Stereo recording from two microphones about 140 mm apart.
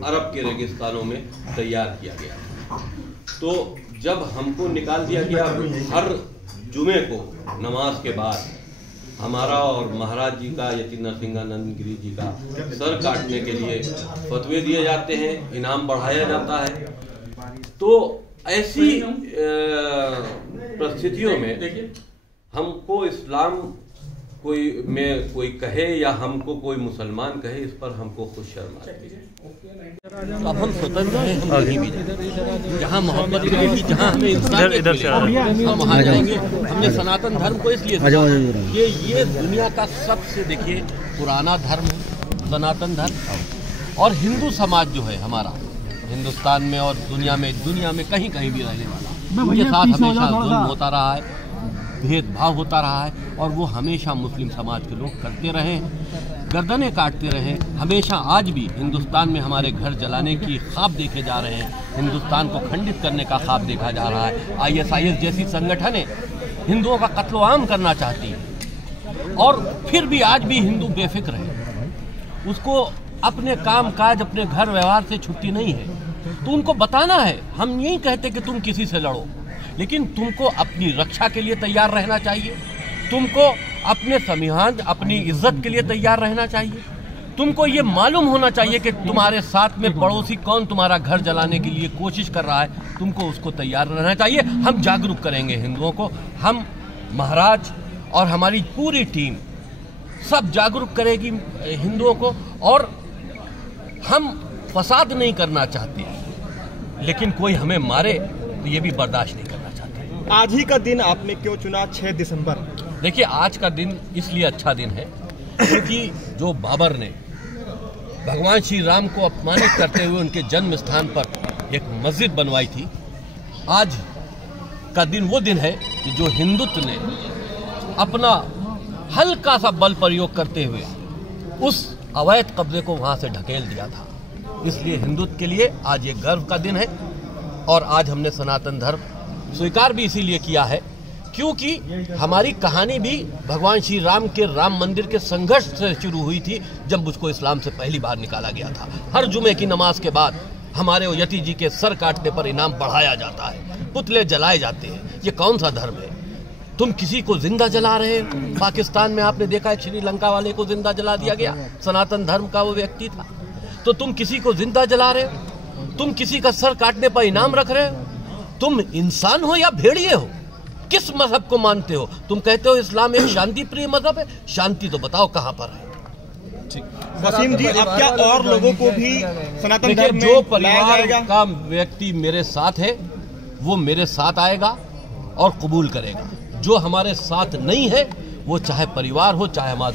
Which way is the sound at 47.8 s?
5° left (ahead or behind).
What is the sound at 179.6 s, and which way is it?
Speech, 90° left.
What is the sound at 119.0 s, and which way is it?
Speech, 90° right.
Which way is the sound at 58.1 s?
10° right (ahead or behind).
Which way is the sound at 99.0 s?
90° right.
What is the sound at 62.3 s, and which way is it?
A man's voice, 10° right (ahead or behind).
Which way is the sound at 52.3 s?
10° right (ahead or behind).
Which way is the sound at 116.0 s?
30° right (ahead or behind).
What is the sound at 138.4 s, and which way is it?
A man's voice, 20° right (ahead or behind).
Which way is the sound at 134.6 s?
70° right (ahead or behind).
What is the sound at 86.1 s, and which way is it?
Speech, 15° right (ahead or behind).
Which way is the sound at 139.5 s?
55° right (ahead or behind).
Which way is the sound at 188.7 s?
20° right (ahead or behind).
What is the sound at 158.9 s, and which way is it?
A man's voice, 20° right (ahead or behind).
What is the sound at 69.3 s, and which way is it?
A man's voice, 15° right (ahead or behind).